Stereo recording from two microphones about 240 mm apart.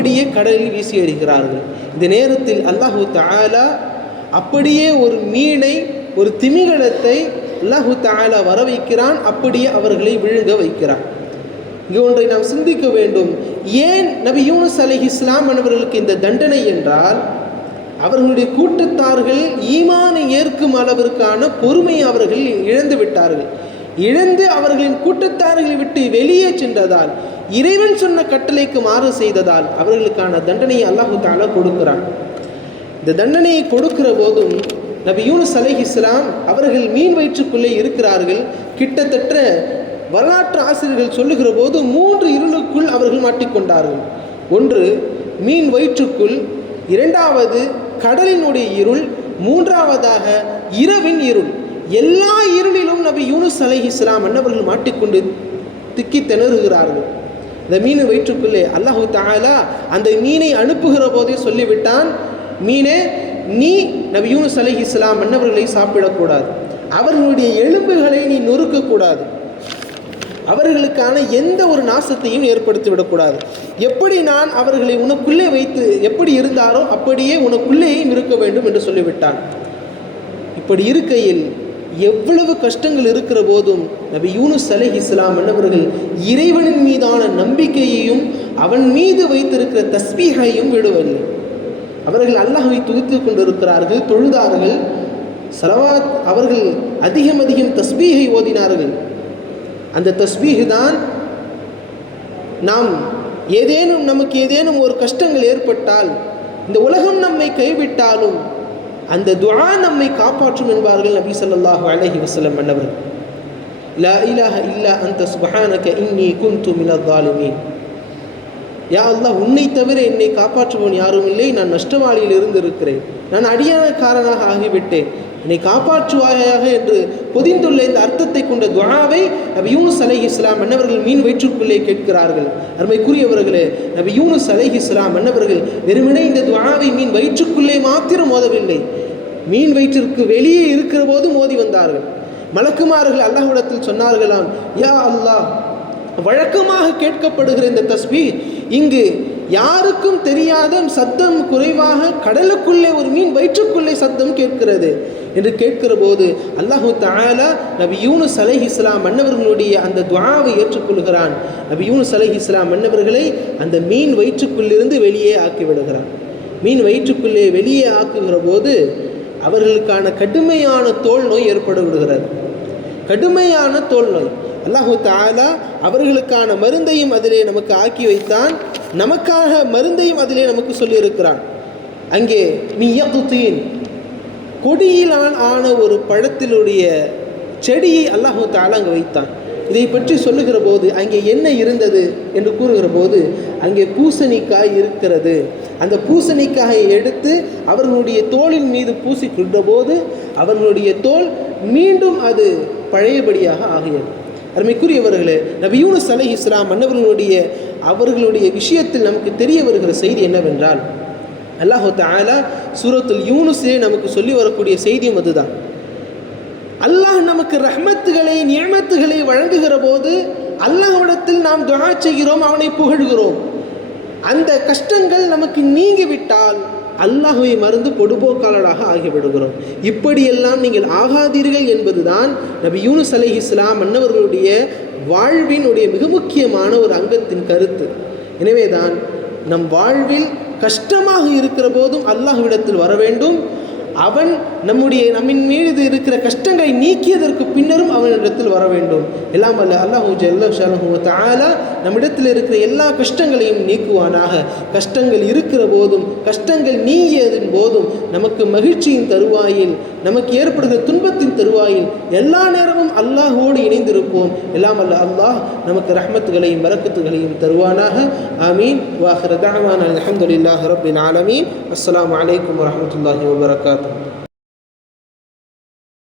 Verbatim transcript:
அப்படியே கடலில் வீசி எறிகிறார்கள். இந்த நேரத்தில் அல்லாஹு தஆலா அப்படியே ஒரு மீனை, ஒரு திமிங்கலத்தை அல்லாஹு தஆலா வர வைக்கிறான். அப்படியே அவர்களை விழுங்க வைக்கிறான். இங்கே ஒன்றை நாம் சிந்திக்க வேண்டும். ஏன் நபி யூனுஸ் அலைஹிஸ்ஸலாம் அவர்களுக்கு இந்த தண்டனை என்றால், அவர்களுடைய கூட்டத்தார்கள் ஈமானை ஏற்கும் அளவிற்கான பொறுமையை அவர்கள் இழந்து விட்டார்கள். இழந்து அவர்களின் கூட்டத்தார்களை விட்டு வெளியே சென்றதால், இறைவன் சொன்ன கட்டளைக்கு மாறு செய்ததால் அவர்களுக்கான தண்டனையை அல்லாஹு தஆலா கொடுக்கிறான். இந்த தண்டனையை கொடுக்கிற போதும் நபி யூனுஸ் அலைஹிஸ்ஸலாம் அவர்கள் மீன் வயிற்றுக்குள்ளே இருக்கிறார்கள். கிட்டத்தட்ட வரலாற்று ஆசிரியர்கள் சொல்லுகிற போது மூன்று இருளுக்குள் அவர்கள் மாட்டிக்கொண்டார்கள். ஒன்று மீன் வயிற்றுக்குள், இரண்டாவது கடலினுடைய இருள், மூன்றாவதாக இரவின் இருள். எல்லா இருளிலும் நபி யூனுஸ் அலைஹிஸ்ஸலாம் அன்னவர்கள் மாட்டிக்கொண்டு திக்கி திணறுகிறார்கள். இந்த மீன் வயிற்றுக்குள்ளே அல்லாஹு தஆலா அந்த மீனை அனுப்புகிற போதே சொல்லிவிட்டான், மீனே நீ நபி யூனுஸ் அலைஹிஸ்ஸலாம் அன்னவர்களை சாப்பிடக்கூடாது, அவர்களுடைய எலும்புகளை நீ நொறுக்கக்கூடாது, அவர்களுக்கான எந்த ஒரு நாசத்தையும் ஏற்படுத்திவிடக்கூடாது. எப்படி நான் அவர்களை உனக்குள்ளே வைத்து எப்படி இருந்தாரோ அப்படியே உனக்குள்ளேயும் இருக்க வேண்டும் என்று சொல்லிவிட்டான். இப்படி இருக்கையில் எவ்வளவு கஷ்டங்கள் இருக்கிற போதும் நபி யூனுஸ் அலைஹிஸ்ஸலாம் அன்னவர்கள் இறைவனின் மீதான நம்பிக்கையையும் அவன் மீது வைத்திருக்கிற தஸ்பீஹையும் விடவில்லை. அவர்கள் அல்லாஹ்வை துதித்து கொண்டிருக்கிறார்கள், தொழுதார்கள், ஸலவாத், அவர்கள் அதிகம் அதிகம் தஸ்பீஹை ஓதினார்கள். அந்த தஸ்பீஹ் தான் நாம் ஏதேனும் நமக்கு ஏதேனும் ஒரு கஷ்டங்கள் ஏற்பட்டால், இந்த உலகம் நம்மை கைவிட்டாலும் அந்த துஆ நம்மை காப்பாற்றும் என்பார்கள் நபி ஸல்லல்லாஹு அலைஹி வஸல்லம் அன்னவர்கள். லா இலாஹ இல்லா அன்த சுப்ஹானக இன்னி குன்து மினல் ஸாலிமீன். யா அல்லாஹ், உன்னை தவிர என்னை காப்பாற்றுவோன் யாரும் இல்லை, நான் நஷ்டவாளியில் இருந்து இருக்கிறேன், நான் அடியானக்காரனாக ஆகிவிட்டேன், என்னை காப்பாற்றுவாயாக என்று பொதிந்துள்ள இந்த அர்த்தத்தை கொண்ட துஆவை நபி யூனுஸ் அலைஹிஸ்ஸலாம் அன்னவர்கள் மீன் வயிற்றுக்குள்ளே கேட்கிறார்கள். அருமைக்குரியவர்களே, நபி யூனுஸ் அலைஹிஸ்ஸலாம் அன்னவர்கள் வெறுமனே இந்த துஆவை மீன் வயிற்றுக்குள்ளே மாத்திரம் ஓதவில்லை, மீன் வயிற்றிற்கு வெளியே இருக்கிற போது மோதி வந்தார்கள். மலக்குமார்கள் அல்லாஹ்விடத்தில் சொன்னார்களாம், யா அல்லாஹ், வழக்கமாக கேட்கப்படுகிற இந்த தஸ்பீஹ் இங்கு யாருக்கும் தெரியாத சத்தம் குறைவாக கடலுக்குள்ளே ஒரு மீன் வயிற்றுக்குள்ளே சத்தம் கேட்கிறது என்று கேட்கிற போது அல்லாஹு தஆலா நபி யூனுஸ் அலைஹிஸ்ஸலாம் அன்னவர்களுடைய அந்த துஆவை ஏற்றுக்கொள்கிறான். நபி யூனுஸ் அலைஹிஸ்ஸலாம் அன்னவர்களை அந்த மீன் வயிற்றுக்குள்ளிருந்து வெளியே ஆக்கிவிடுகிறான். மீன் வயிற்றுக்குள்ளே வெளியே ஆக்குகிற போது அவர்களுக்கான கடுமையான தோல் நோய் ஏற்பட விடுகிறது. கடுமையான தோல் நோய். அல்லாஹு தஆலா அவர்களுக்கான மருந்தையும் அதிலே நமக்கு ஆக்கி வைத்தான், நமக்காக மருந்தையும் அதிலே நமக்கு சொல்லியிருக்கிறான். அங்கே மியக்தீன், கொடியிலான் ஆன ஒரு பழத்தினுடைய செடியை அல்லாஹு தஆலா அங்கே வைத்தான். இதை பற்றி சொல்லுகிற போது அங்கே என்ன இருந்தது என்று கூறுகிற போது அங்கே பூசணிக்காய் இருக்கிறது. அந்த பூசணிக்காயை எடுத்து அவர்களுடைய தோளின் மீது பூசிக்கொண்ட போது அவர்களுடைய தோல் மீண்டும் அது பழையபடியாக ஆகியது. அருமைக்குரியவர்களே, நபி யூனுஸ் அலைஹிஸ்ஸலாம் அன்னவர்களுடைய அவர்களுடைய விஷயத்தில் நமக்கு தெரிய வருகிற செய்தி என்னவென்றால், அல்லாஹு தஆலா சூரத்துல் யூனுஸிலே நமக்கு சொல்லி வரக்கூடிய செய்தியும் அதுதான். அல்லாஹ் நமக்கு ரஹ்மத்துகளை நிஅமத்துகளை வழங்குகிற போது அல்லாஹ்விடத்தில் நாம் துஆ செய்கிறோம், அவனை புகழ்கிறோம். அந்த கஷ்டங்கள் நமக்கு நீங்கிவிட்டால் அல்லாஹ்வை மறந்து பொடுபோக்காளராக ஆகிவிடுகிறோம். இப்படியெல்லாம் நீங்கள் ஆகாதீர்கள் என்பதுதான் நபி யூனுஸ் அலைஹிஸ்ஸலாம் அன்னவர்களுடைய வாழ்வினுடைய மிக முக்கியமான ஒரு அங்கத்தின் கருத்து. எனவேதான் நம் வாழ்வில் கஷ்டமாக இருக்கிற போதும் அல்லாஹ்விடத்தில் வர வேண்டும். அவன் நம்முடைய நம்மின் மீது இருக்கிற கஷ்டங்களை நீக்கியதற்கு பின்னரும் அவனிடத்தில் வர வேண்டும். எல்லாம் அல்ல அல்லாஹு ஜல்ல ஷானஹு வ தஆலா நம்மிடத்தில் இருக்கிற எல்லா கஷ்டங்களையும் நீக்குவானாக. கஷ்டங்கள் இருக்கிற போதும் கஷ்டங்கள் நீங்கியதன் போதும் நமக்கு மகிழ்ச்சியின் தருவாயில், நமக்கு ஏற்படுகிற துன்பத்தின் தருவாயில் எல்லா நேரமும் அல்லாஹோடு இணைந்திருப்போம். எல்லாம் அல்ல அல்லாஹ் நமக்கு ரஹ்மத்துகளையும் பரக்கத்துகளையும் தருவானாக. ஆமீன். வாஹிர தஅவானா அல்ஹம்துலில்லாஹி ரப்பில் ஆலமீன். அஸ்ஸலாமு அலைக்கும் வரஹ்மத்துல்லாஹி வபரகாத்துஹு.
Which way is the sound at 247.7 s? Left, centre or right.
Right.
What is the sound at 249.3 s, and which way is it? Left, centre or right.
A man's voice, right.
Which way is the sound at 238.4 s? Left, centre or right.
Right.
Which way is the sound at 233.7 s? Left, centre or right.
Right.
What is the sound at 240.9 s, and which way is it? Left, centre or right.
A woman's voice, right.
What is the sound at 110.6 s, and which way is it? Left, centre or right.
A man's voice, right.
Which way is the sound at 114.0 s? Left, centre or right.
Right.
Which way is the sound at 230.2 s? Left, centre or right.
Right.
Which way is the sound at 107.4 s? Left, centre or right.
Right.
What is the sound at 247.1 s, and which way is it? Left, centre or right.
A man's voice, right.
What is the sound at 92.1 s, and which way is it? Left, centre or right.
A woman's voice, right.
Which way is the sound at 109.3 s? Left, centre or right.
Right.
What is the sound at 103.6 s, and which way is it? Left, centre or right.
Speech, right.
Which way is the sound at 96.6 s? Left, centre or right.
Right.